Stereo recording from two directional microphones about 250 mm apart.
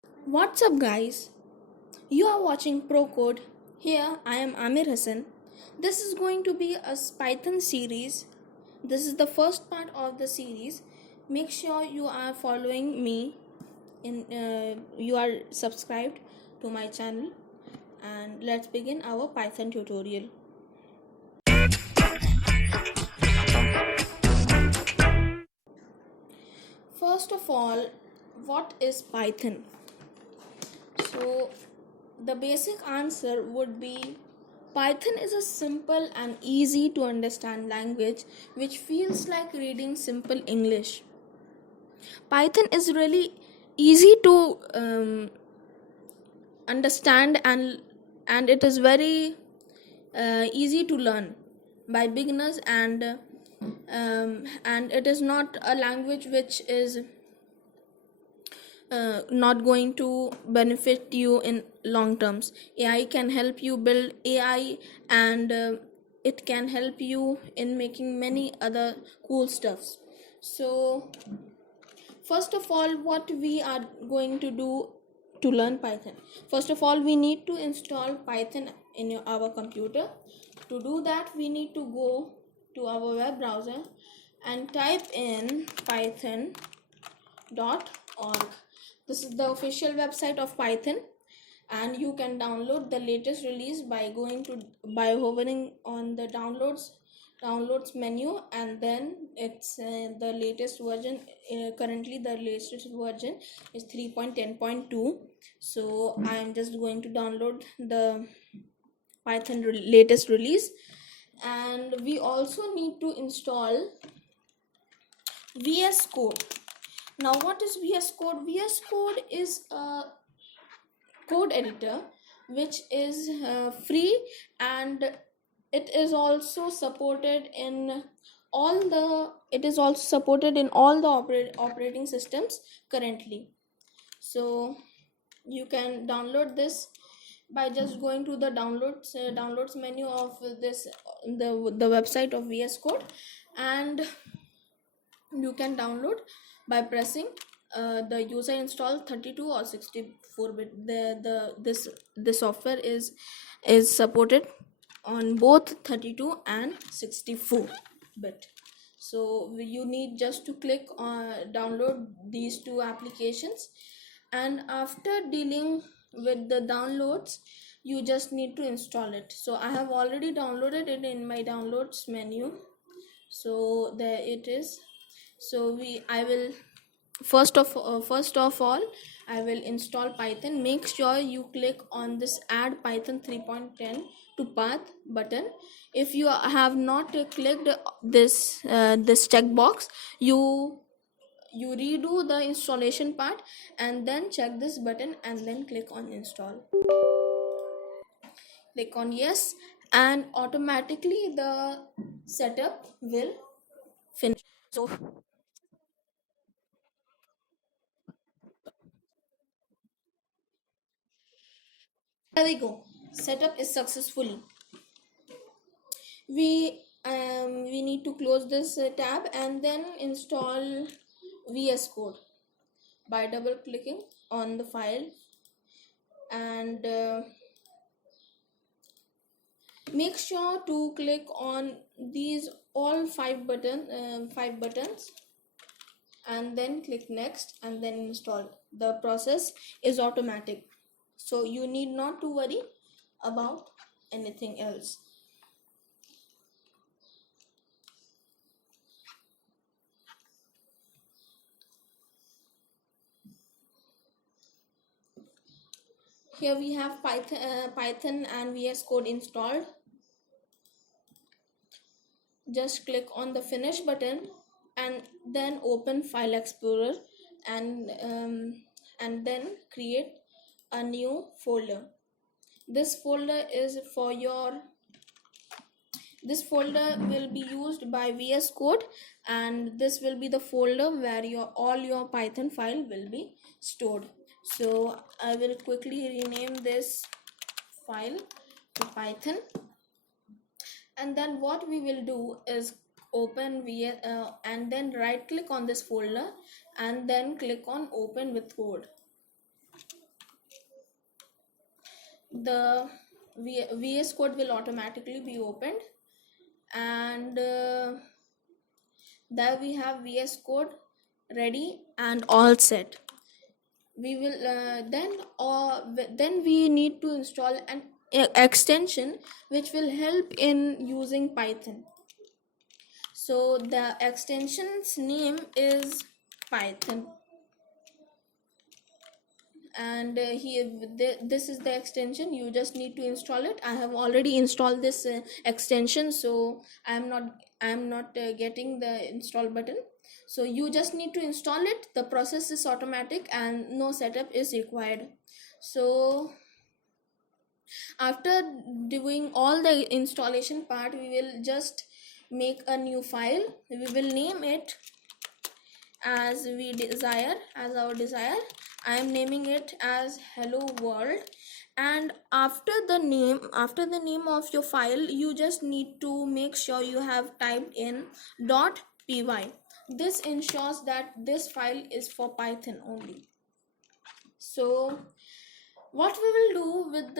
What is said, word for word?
What's up, guys? You are watching ProCode. Here I am Amir Hassan. This is going to be a Python series. This is the first part of the series. Make sure you are following me in uh, you are subscribed to my channel, and let's begin our Python tutorial. First of all, what is Python? So the basic answer would be Python is a simple and easy to understand language which feels like reading simple English. Python is really easy to um, understand and and it is very uh, easy to learn by beginners, and um, and it is not a language which is Uh, not going to benefit you in long terms. A I can help you build A I, and uh, it can help you in making many other cool stuffs. So first of all, what we are going to do to learn Python, first of all we need to install Python in your, our computer. To do that, we need to go to our web browser and type in python dot org. This is the official website of Python, and you can download the latest release by going to by hovering on the downloads downloads menu, and then it's uh, the latest version. Uh, currently the latest version is three point ten point two. So I am just going to download the Python re- latest release, and we also need to install V S Code. Now, what is V S Code? V S Code is a code editor which is uh, free, and it is also supported in all the it is also supported in all the oper- operating systems currently. So you can download this by just going to the downloads uh, downloads menu of this the the website of V S Code, and you can download by pressing uh, the user install thirty-two or sixty-four bit. The the this this software is is supported on both thirty-two and sixty-four bit. So you need just to click on download these two applications, and after dealing with the downloads, you just need to install it. So I have already downloaded it in my downloads menu. So there it is. So we I will first of uh, first of all I will install Python. Make sure you click on this add Python three point ten to path button. If you have not uh, clicked this uh, this checkbox, you you redo the installation part and then check this button and then click on install. Click on yes, and automatically the setup will finish. So There we go. Setup is successfully. We um, we need to close this uh, tab and then install V S Code by double clicking on the file, and uh, make sure to click on these all five button uh, five buttons and then click next and then install. The process is automatic, so you need not to worry about anything else. Here we have Python, uh, Python and V S Code installed. Just click on the finish button and then open File Explorer and um, and then create a new folder. This folder is for your this folder will be used by V S Code, and this will be the folder where your all your Python file will be stored. So I will quickly rename this file to Python, and then what we will do is open V S uh, and then right click on this folder and then click on open with code. The V S Code will automatically be opened, and uh, there we have V S Code ready and all set. We will uh, then or then we need to install an extension which will help in using Python. So the extension's name is Python, and uh, here this is the extension. You just need to install it. I have already installed this uh, extension, so I am not I am not uh, getting the install button. So you just need to install it. The process is automatic and no setup is required. So after doing all the installation part, we will just make a new file. We will name it as we desire, as our desire. I am naming it as Hello World, and after the name after the name of your file, you just need to make sure you have typed in .py. This ensures that this file is for Python only. So what we will do with the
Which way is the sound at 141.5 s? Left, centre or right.
Left.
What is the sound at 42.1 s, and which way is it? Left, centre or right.
A woman's voice, left.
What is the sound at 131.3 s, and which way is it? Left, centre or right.
A woman's voice, left.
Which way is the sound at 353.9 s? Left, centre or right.
Left.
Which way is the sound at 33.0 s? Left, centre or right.
Left.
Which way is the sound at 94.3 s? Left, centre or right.
Left.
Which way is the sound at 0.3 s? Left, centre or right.
Left.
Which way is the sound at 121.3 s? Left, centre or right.
Left.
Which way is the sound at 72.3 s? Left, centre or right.
Left.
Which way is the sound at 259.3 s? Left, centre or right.
Left.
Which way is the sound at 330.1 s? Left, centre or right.
Left.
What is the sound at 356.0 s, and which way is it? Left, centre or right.
A woman's voice, left.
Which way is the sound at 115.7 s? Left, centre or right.
Left.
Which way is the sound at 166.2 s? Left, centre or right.
Left.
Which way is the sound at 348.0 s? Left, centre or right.
Left.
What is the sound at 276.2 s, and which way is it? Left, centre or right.
Speech, left.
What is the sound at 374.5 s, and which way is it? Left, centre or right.
A woman's voice, left.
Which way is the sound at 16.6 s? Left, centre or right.
Left.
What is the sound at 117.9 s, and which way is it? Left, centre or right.
Speech, left.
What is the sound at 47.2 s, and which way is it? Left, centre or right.
Speech, left.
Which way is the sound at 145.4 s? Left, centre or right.
Left.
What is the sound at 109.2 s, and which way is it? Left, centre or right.
Speech, left.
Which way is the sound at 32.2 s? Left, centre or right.
Left.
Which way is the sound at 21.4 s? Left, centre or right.
Centre.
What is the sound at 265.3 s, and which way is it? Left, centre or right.
Speech, left.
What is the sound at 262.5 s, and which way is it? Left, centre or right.
Speech, left.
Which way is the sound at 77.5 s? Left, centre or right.
Left.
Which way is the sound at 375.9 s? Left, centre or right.
Left.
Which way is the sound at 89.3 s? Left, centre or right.
Left.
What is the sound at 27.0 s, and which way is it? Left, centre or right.
A woman's voice, left.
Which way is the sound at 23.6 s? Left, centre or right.
Centre.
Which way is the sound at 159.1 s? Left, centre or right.
Left.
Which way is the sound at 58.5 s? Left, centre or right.
Left.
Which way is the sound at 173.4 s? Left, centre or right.
Left.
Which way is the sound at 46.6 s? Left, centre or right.
Left.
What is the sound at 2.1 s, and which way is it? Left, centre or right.
A woman's voice, left.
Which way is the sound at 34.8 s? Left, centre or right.
Left.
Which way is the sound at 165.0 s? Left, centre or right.
Left.